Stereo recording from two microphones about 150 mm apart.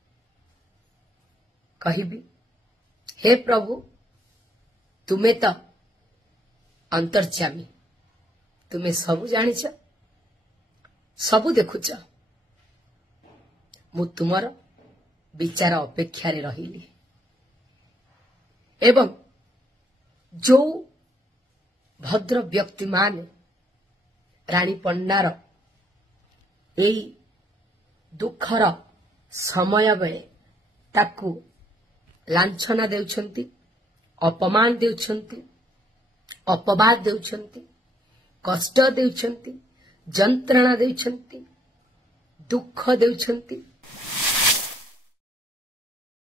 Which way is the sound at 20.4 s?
25° right (ahead or behind).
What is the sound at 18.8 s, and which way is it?
Speech, 30° right (ahead or behind).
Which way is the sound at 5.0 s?
30° right (ahead or behind).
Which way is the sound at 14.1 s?
30° right (ahead or behind).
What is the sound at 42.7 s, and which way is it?
Speech, 30° right (ahead or behind).